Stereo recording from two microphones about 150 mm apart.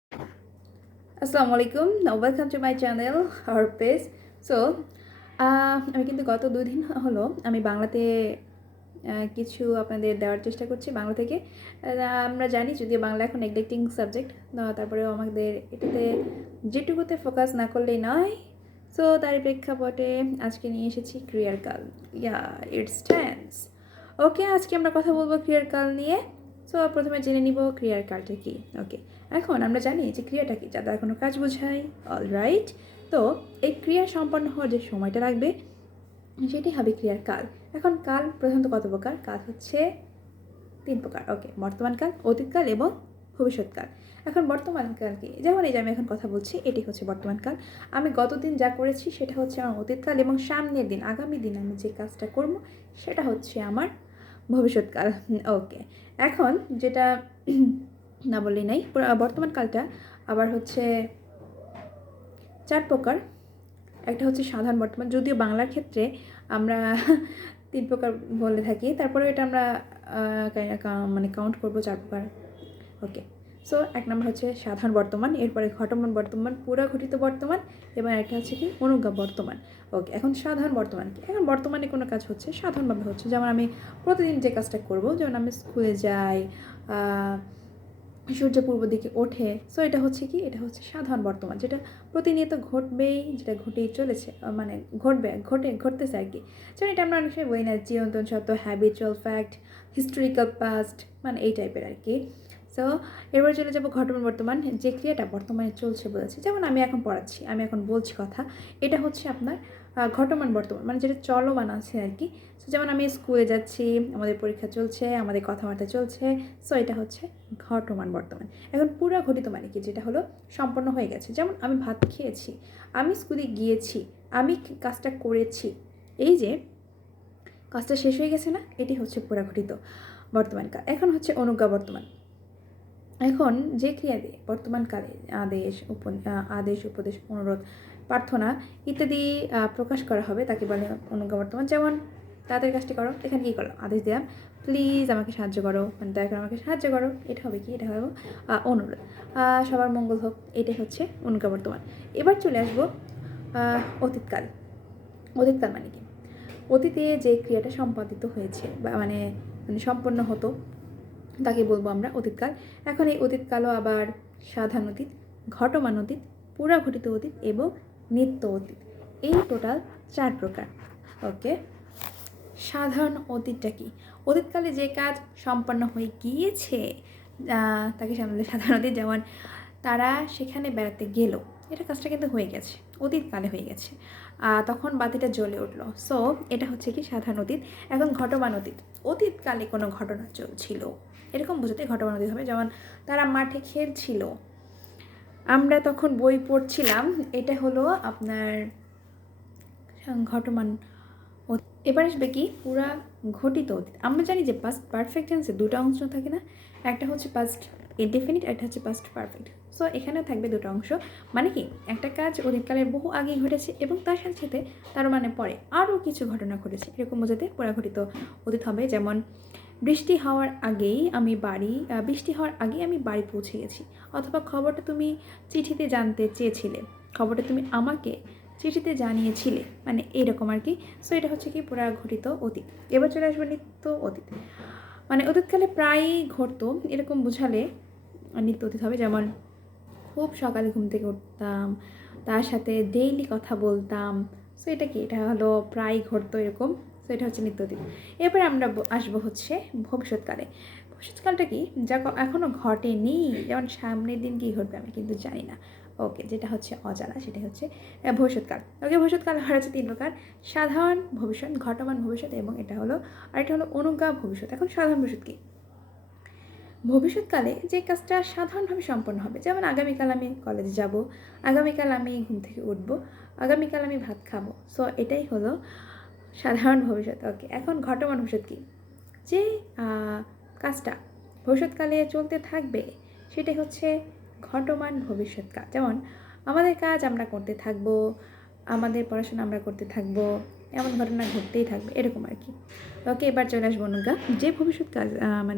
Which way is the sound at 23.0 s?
25° right (ahead or behind).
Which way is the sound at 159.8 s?
20° right (ahead or behind).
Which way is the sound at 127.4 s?
20° right (ahead or behind).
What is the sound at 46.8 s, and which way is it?
A woman's voice, 20° right (ahead or behind).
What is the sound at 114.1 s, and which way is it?
A woman's voice, 25° right (ahead or behind).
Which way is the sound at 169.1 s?
25° right (ahead or behind).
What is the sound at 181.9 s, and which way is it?
A woman's voice, 10° right (ahead or behind).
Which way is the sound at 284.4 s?
10° right (ahead or behind).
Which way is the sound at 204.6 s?
15° right (ahead or behind).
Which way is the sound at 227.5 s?
10° right (ahead or behind).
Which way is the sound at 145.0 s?
20° right (ahead or behind).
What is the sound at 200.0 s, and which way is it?
A woman's voice, 15° right (ahead or behind).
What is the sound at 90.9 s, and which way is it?
A woman's voice, 20° right (ahead or behind).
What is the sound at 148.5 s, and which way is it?
A woman's voice, 20° right (ahead or behind).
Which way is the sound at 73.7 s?
25° right (ahead or behind).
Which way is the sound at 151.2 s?
15° right (ahead or behind).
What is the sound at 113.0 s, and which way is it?
A woman's voice, 35° left (ahead or behind).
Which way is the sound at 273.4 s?
10° right (ahead or behind).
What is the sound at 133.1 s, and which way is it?
A woman's voice, 15° right (ahead or behind).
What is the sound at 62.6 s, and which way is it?
A woman's voice, 20° right (ahead or behind).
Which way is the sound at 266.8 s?
10° right (ahead or behind).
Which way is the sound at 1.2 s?
20° right (ahead or behind).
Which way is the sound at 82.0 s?
20° right (ahead or behind).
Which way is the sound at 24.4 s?
20° right (ahead or behind).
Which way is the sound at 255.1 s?
10° right (ahead or behind).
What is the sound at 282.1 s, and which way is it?
A woman's voice, 10° right (ahead or behind).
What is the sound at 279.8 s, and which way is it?
A woman's voice, 10° right (ahead or behind).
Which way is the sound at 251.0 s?
10° right (ahead or behind).